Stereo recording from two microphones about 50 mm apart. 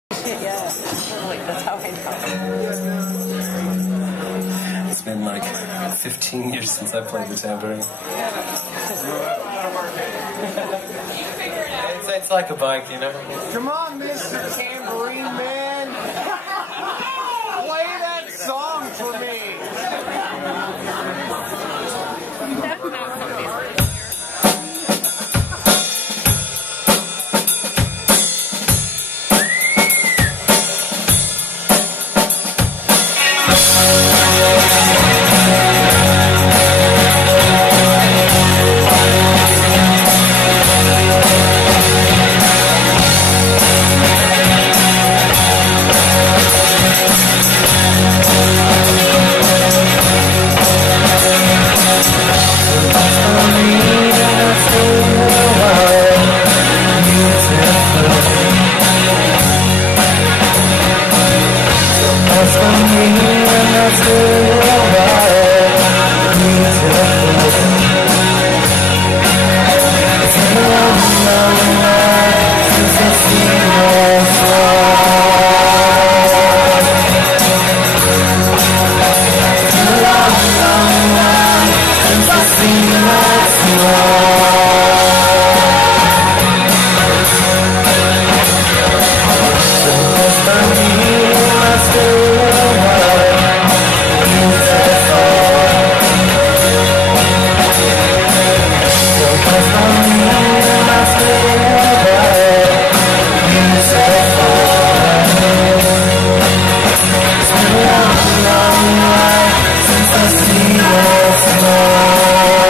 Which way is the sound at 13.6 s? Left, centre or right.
Right.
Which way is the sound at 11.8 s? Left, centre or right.
Right.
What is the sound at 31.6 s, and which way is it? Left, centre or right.
Drum kit, right.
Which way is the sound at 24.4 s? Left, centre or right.
Right.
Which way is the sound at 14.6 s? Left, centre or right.
Right.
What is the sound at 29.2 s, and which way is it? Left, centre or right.
Drum, right.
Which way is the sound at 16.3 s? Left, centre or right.
Right.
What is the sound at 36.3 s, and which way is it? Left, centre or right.
Music, right.